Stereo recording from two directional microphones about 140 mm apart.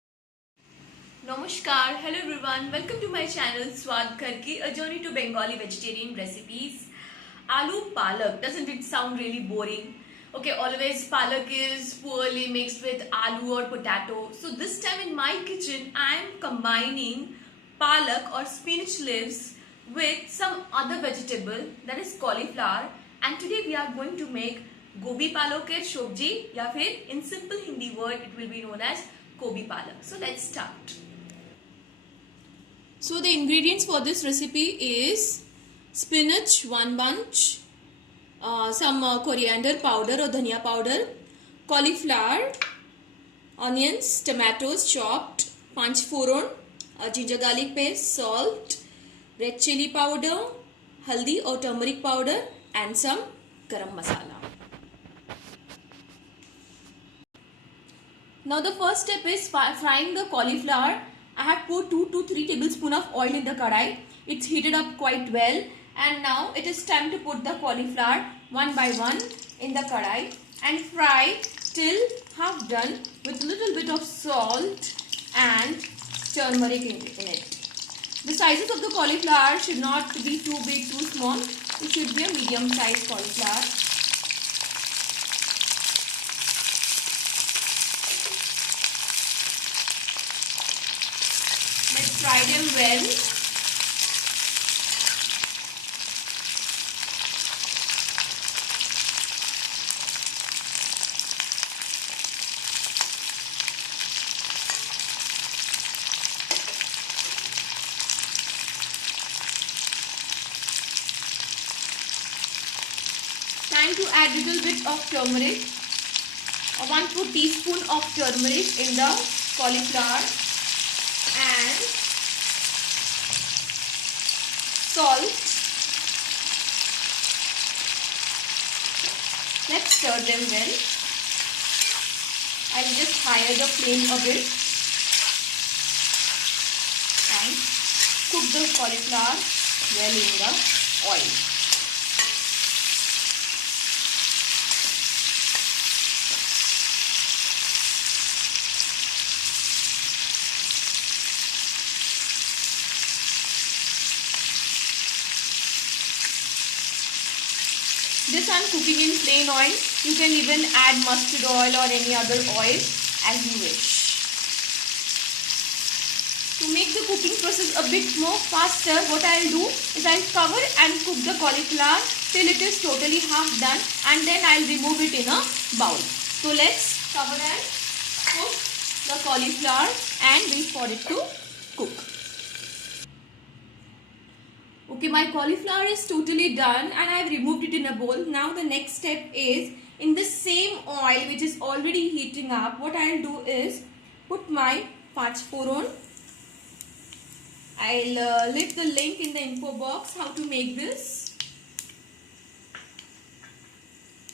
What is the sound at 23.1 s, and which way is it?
A woman's voice, 10° left (ahead or behind).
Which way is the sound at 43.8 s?
60° right (ahead or behind).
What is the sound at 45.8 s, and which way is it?
A woman's voice, 60° right (ahead or behind).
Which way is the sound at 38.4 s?
55° right (ahead or behind).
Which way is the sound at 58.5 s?
40° right (ahead or behind).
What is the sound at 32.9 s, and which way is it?
A woman's voice, 60° right (ahead or behind).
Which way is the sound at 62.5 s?
40° right (ahead or behind).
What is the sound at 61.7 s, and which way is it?
A woman's voice, 20° right (ahead or behind).